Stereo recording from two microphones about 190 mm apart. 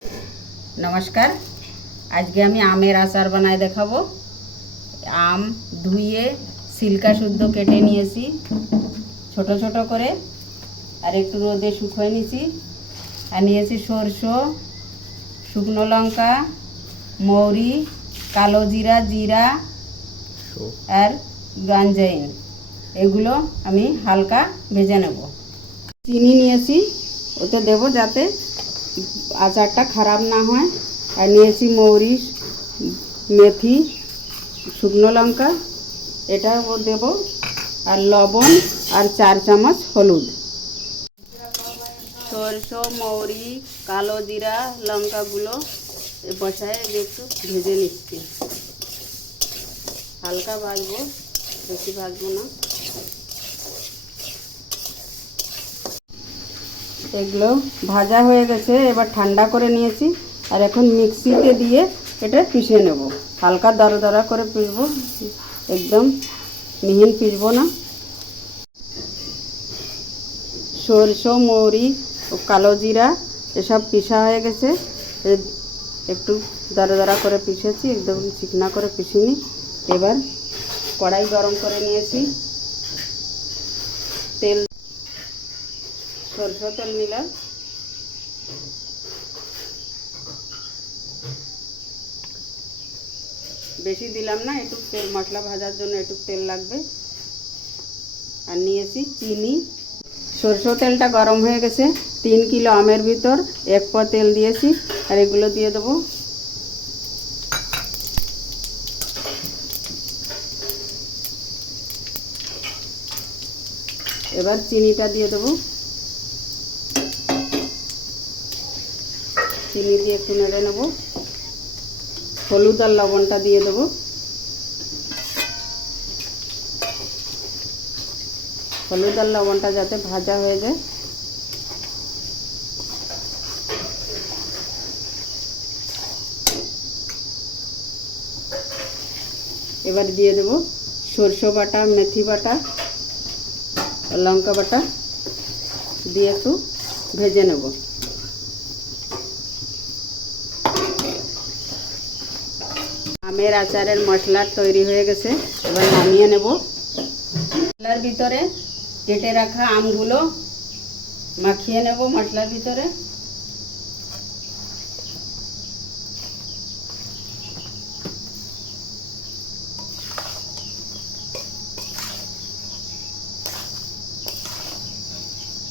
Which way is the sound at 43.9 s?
Centre (ahead or behind).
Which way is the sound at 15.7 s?
45° right (ahead or behind).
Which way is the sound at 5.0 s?
35° right (ahead or behind).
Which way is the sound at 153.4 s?
5° left (ahead or behind).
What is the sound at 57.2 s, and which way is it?
Speech, 25° right (ahead or behind).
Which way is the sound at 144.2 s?
25° left (ahead or behind).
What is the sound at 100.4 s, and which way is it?
Speech, 10° right (ahead or behind).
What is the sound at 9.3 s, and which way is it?
Speech, 30° right (ahead or behind).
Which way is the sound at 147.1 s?
20° left (ahead or behind).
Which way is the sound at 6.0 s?
55° right (ahead or behind).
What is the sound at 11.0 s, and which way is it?
Cricket, 30° right (ahead or behind).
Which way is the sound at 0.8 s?
65° right (ahead or behind).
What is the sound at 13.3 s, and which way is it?
Speech, 40° right (ahead or behind).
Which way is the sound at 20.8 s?
40° right (ahead or behind).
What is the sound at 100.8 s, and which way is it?
Speech, centre (ahead or behind).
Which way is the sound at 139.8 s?
25° left (ahead or behind).